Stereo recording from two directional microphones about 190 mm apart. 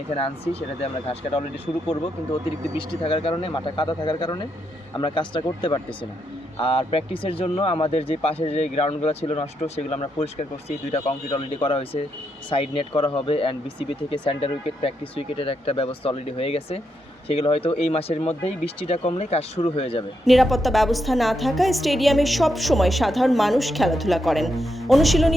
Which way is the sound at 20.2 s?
Centre (ahead or behind).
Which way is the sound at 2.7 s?
30° left (ahead or behind).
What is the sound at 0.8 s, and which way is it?
Speech, 30° left (ahead or behind).